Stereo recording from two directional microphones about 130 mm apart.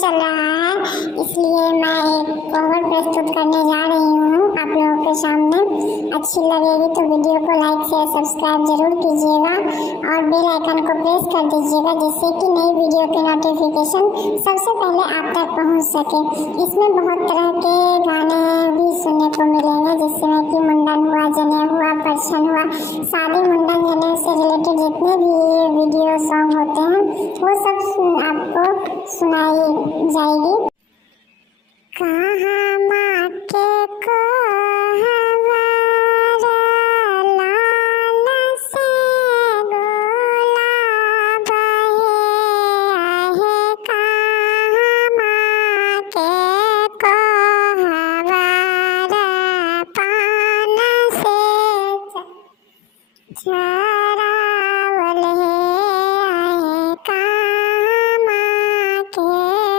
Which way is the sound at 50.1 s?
50° left (ahead or behind).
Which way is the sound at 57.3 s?
45° left (ahead or behind).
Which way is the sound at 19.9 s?
20° left (ahead or behind).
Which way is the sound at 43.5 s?
50° left (ahead or behind).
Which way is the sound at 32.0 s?
45° left (ahead or behind).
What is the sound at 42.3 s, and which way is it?
Baby cry, 55° left (ahead or behind).